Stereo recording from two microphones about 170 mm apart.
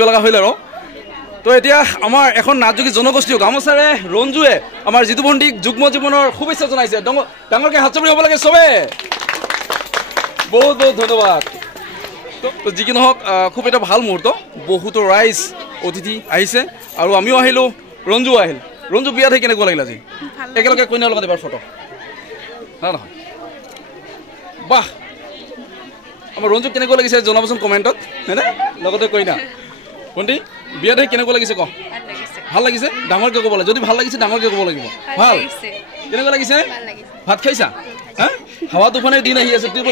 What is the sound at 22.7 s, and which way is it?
A man's voice, 20° left (ahead or behind).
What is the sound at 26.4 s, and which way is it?
A man's voice, 25° left (ahead or behind).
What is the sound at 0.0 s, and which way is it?
A man's voice, 15° left (ahead or behind).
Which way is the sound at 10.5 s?
20° left (ahead or behind).